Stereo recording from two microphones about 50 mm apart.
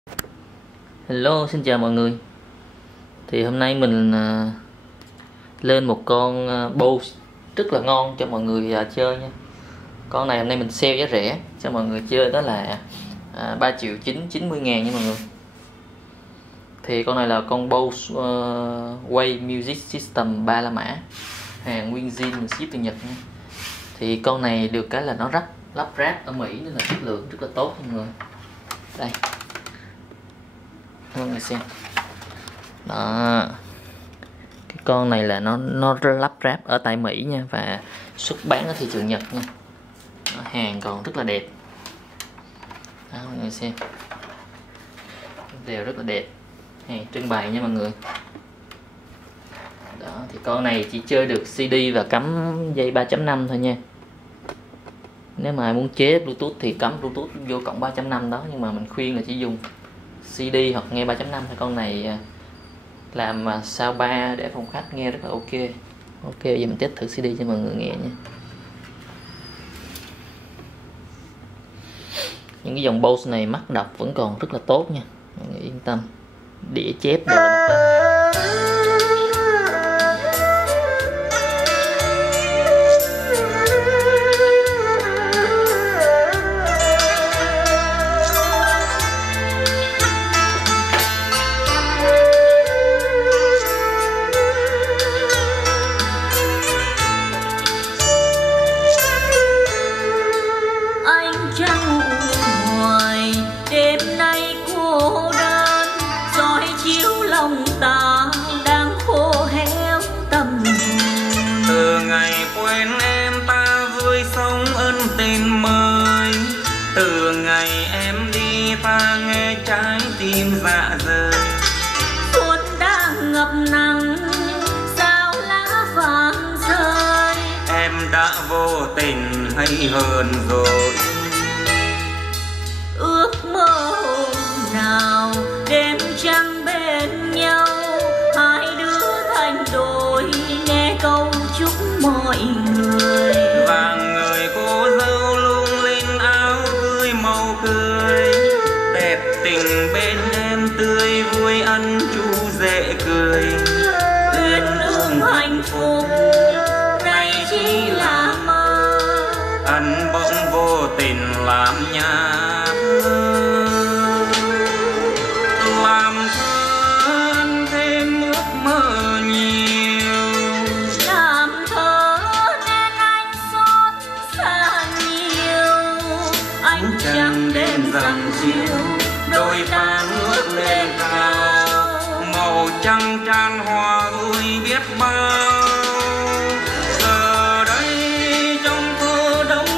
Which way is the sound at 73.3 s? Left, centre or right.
Centre.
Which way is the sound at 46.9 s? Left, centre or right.
Centre.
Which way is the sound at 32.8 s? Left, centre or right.
Centre.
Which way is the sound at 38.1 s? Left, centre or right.
Centre.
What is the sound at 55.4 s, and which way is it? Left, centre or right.
A woman's voice, centre.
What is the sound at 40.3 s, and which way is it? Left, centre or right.
Speech, centre.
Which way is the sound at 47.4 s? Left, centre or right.
Centre.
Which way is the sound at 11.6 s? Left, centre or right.
Centre.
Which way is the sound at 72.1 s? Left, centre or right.
Right.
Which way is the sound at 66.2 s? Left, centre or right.
Centre.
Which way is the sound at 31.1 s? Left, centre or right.
Centre.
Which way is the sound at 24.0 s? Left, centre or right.
Centre.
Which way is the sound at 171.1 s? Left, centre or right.
Centre.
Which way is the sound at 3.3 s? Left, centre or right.
Centre.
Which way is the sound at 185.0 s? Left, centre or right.
Centre.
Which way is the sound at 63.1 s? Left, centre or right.
Centre.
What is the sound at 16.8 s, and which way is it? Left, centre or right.
Speech, left.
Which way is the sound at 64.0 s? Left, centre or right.
Right.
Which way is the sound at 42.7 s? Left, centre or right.
Centre.